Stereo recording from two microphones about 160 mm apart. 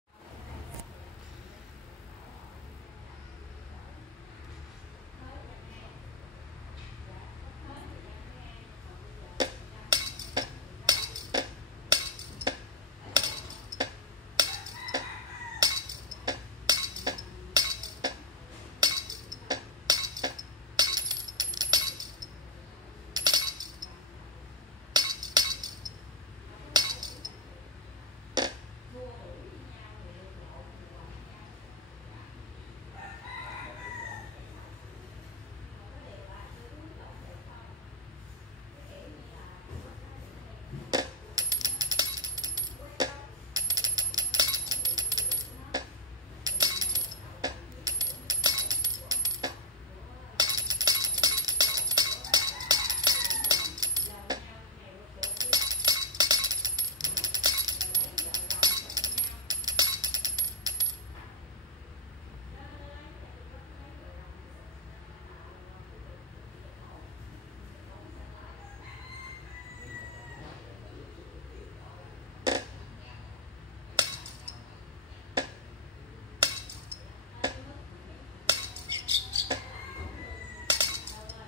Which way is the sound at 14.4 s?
25° right (ahead or behind).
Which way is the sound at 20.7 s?
25° right (ahead or behind).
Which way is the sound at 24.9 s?
25° right (ahead or behind).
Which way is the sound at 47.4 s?
25° right (ahead or behind).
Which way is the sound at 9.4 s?
25° right (ahead or behind).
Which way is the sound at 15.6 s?
25° right (ahead or behind).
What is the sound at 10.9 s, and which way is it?
Clink, 25° right (ahead or behind).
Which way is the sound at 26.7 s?
25° right (ahead or behind).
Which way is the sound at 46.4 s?
25° right (ahead or behind).